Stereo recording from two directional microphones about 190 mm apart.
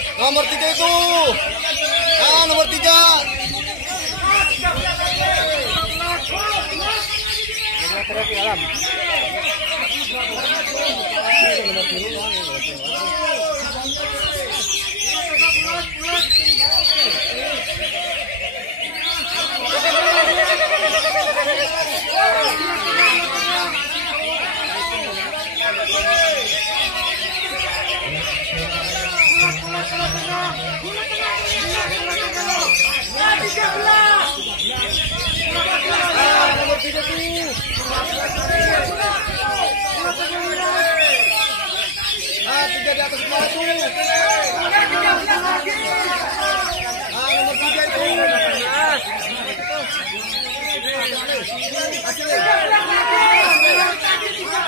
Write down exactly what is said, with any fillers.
Nomor tiga itu. Ah, nomor tiga. Hasilnya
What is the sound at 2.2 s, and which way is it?
Speech, 50° right (ahead or behind).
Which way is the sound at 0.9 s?
50° right (ahead or behind).